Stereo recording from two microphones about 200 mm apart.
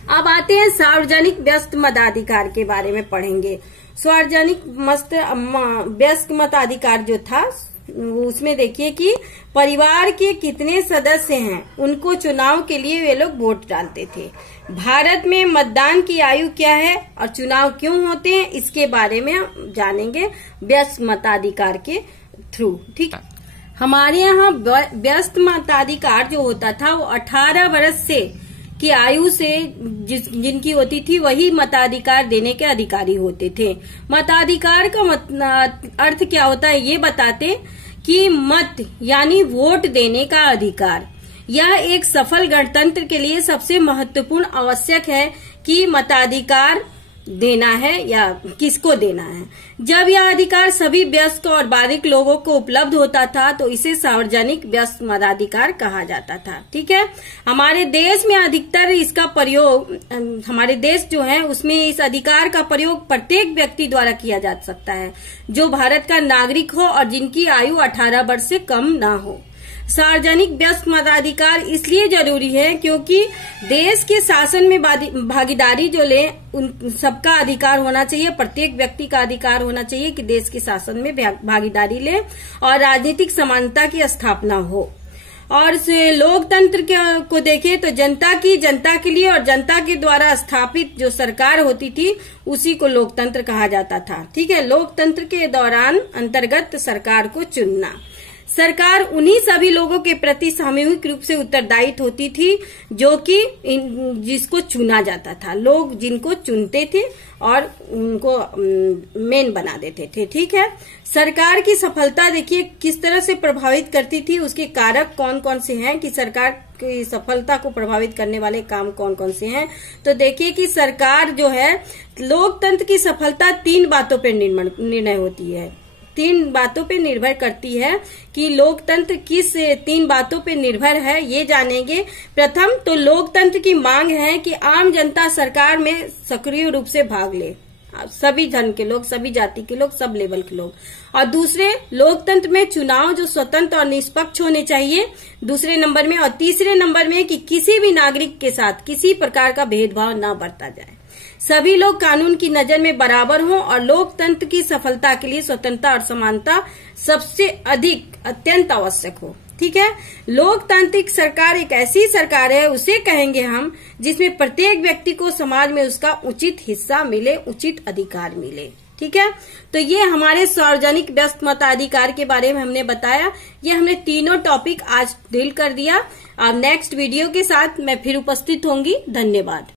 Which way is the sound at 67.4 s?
55° left (ahead or behind).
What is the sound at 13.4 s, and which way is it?
A woman's voice, 40° left (ahead or behind).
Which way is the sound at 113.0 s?
50° left (ahead or behind).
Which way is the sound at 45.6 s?
55° left (ahead or behind).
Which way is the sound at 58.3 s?
50° left (ahead or behind).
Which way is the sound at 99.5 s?
50° left (ahead or behind).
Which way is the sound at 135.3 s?
45° left (ahead or behind).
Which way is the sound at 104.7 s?
55° left (ahead or behind).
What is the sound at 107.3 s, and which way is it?
A woman's voice, 55° left (ahead or behind).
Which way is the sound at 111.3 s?
50° left (ahead or behind).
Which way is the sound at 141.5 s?
50° left (ahead or behind).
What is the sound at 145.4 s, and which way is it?
A woman's voice, 50° left (ahead or behind).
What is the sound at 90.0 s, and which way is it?
A woman's voice, 50° left (ahead or behind).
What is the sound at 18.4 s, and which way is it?
A woman's voice, 50° left (ahead or behind).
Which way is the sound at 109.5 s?
50° left (ahead or behind).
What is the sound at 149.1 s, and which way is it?
A woman's voice, 50° left (ahead or behind).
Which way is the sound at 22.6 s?
50° left (ahead or behind).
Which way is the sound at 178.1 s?
30° left (ahead or behind).